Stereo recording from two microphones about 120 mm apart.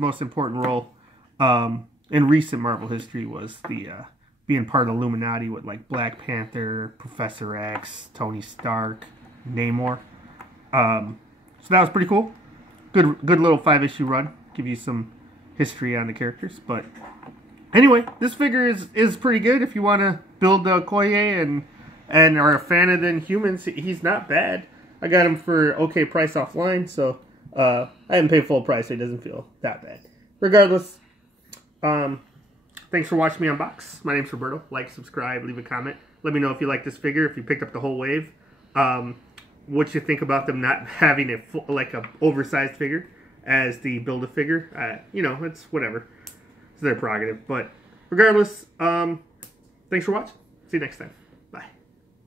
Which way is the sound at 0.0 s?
45° right (ahead or behind).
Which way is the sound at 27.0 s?
40° right (ahead or behind).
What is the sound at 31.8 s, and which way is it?
Speech, 25° right (ahead or behind).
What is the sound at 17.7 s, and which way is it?
Speech, 40° right (ahead or behind).